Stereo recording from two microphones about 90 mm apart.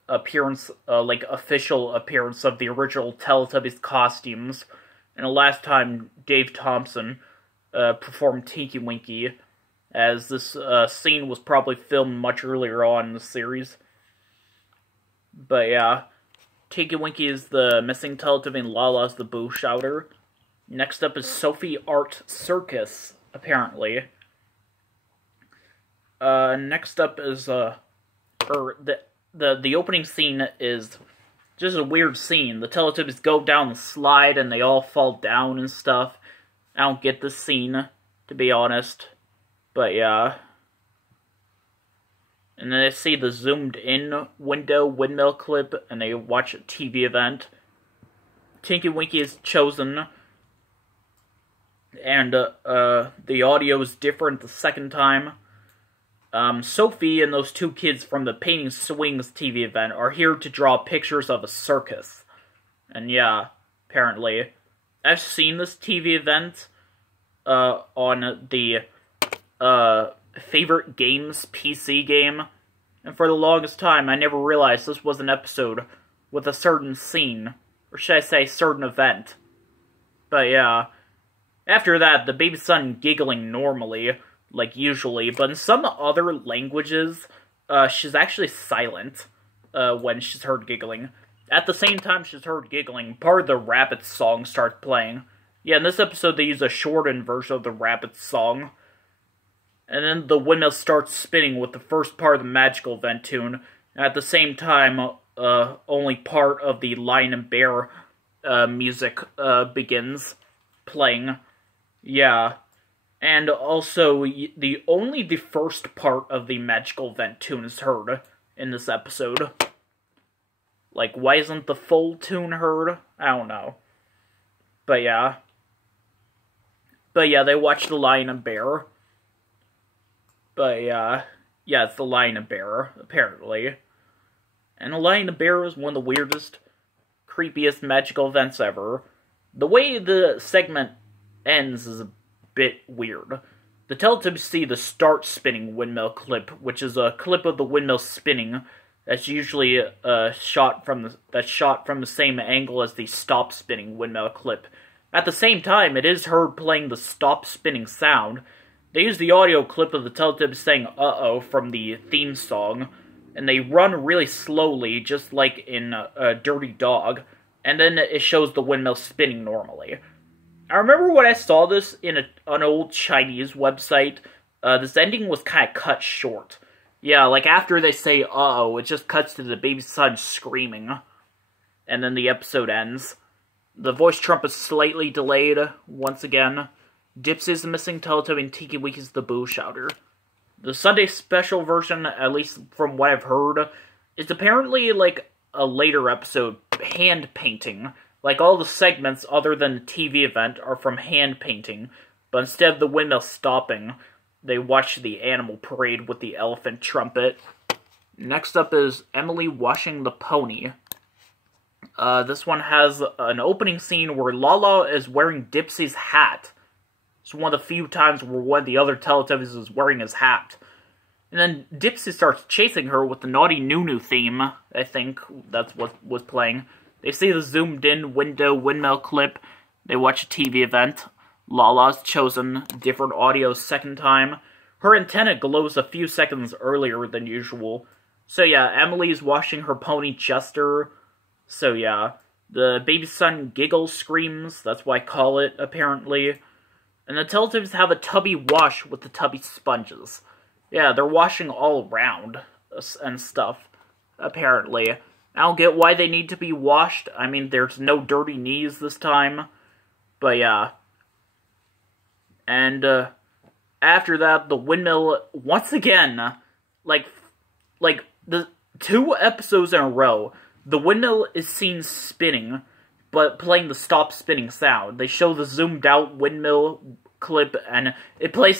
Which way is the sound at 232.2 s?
20° right (ahead or behind).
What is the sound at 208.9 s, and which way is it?
Speech, 35° right (ahead or behind).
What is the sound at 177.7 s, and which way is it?
Speech, 40° right (ahead or behind).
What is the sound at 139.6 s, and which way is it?
Speech, 20° right (ahead or behind).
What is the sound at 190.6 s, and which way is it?
Speech, 20° right (ahead or behind).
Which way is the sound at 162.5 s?
15° right (ahead or behind).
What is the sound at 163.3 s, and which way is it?
Speech, 15° right (ahead or behind).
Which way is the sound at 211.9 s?
35° right (ahead or behind).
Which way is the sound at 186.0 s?
30° right (ahead or behind).